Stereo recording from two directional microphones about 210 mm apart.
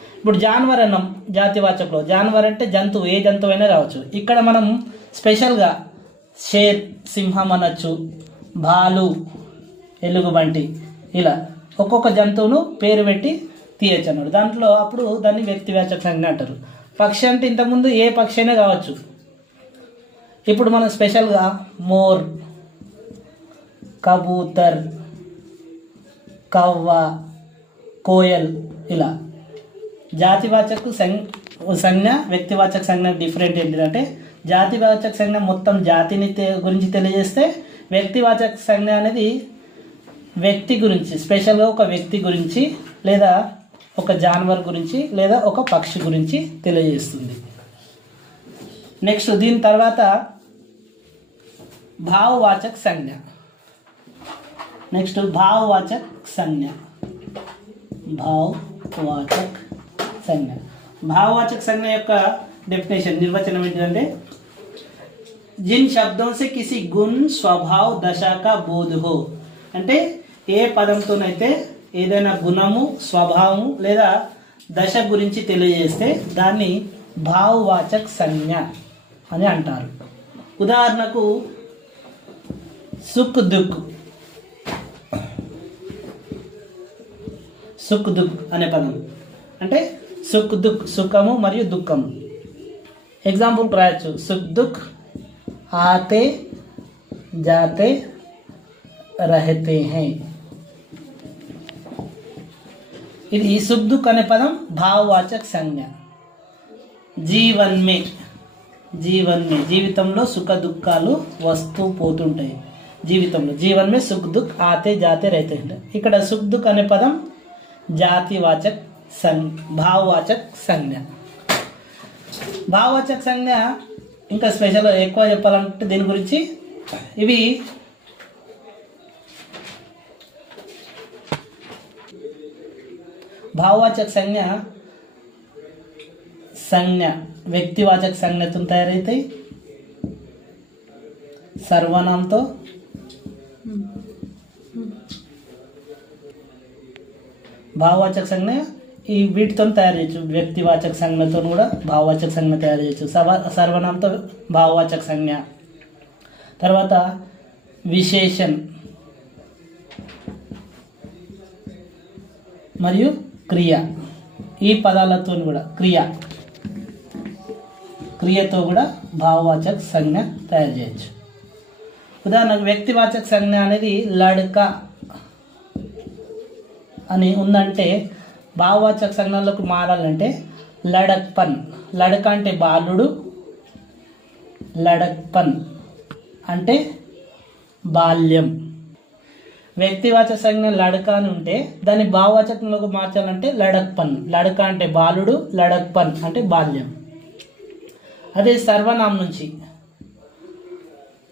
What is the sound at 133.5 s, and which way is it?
Speech, 40° right (ahead or behind).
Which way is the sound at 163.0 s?
35° right (ahead or behind).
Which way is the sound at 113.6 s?
40° right (ahead or behind).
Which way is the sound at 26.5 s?
20° right (ahead or behind).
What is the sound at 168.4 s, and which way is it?
Speech, 30° right (ahead or behind).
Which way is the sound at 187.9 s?
20° right (ahead or behind).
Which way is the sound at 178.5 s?
40° right (ahead or behind).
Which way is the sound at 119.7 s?
45° right (ahead or behind).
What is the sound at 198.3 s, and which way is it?
A man's voice, 30° right (ahead or behind).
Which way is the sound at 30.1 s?
35° right (ahead or behind).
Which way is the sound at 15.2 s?
35° right (ahead or behind).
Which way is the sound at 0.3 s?
35° right (ahead or behind).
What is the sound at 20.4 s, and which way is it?
Speech, 35° right (ahead or behind).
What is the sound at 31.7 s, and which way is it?
Speech, 40° right (ahead or behind).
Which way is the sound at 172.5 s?
45° right (ahead or behind).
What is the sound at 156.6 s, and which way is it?
A woman's voice, 40° right (ahead or behind).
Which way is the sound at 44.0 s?
25° right (ahead or behind).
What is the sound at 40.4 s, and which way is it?
Speech, 30° right (ahead or behind).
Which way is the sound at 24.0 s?
20° right (ahead or behind).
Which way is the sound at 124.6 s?
35° right (ahead or behind).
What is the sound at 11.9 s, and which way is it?
Speech, 20° right (ahead or behind).